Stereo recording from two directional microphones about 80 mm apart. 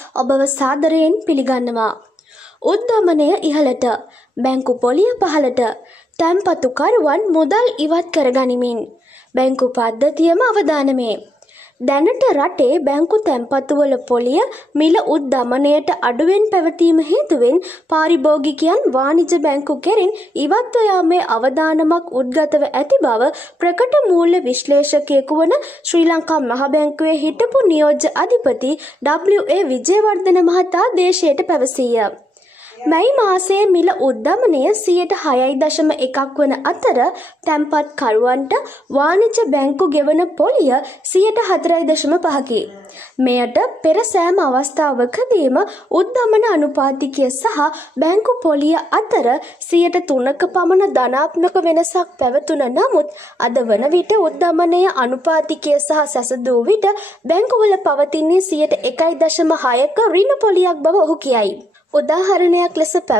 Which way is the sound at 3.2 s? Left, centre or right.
Right.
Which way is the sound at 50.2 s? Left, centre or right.
Right.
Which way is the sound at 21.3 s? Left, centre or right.
Right.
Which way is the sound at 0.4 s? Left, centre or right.
Centre.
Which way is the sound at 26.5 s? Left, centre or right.
Right.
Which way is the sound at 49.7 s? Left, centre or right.
Centre.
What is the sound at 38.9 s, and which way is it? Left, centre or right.
A woman's voice, centre.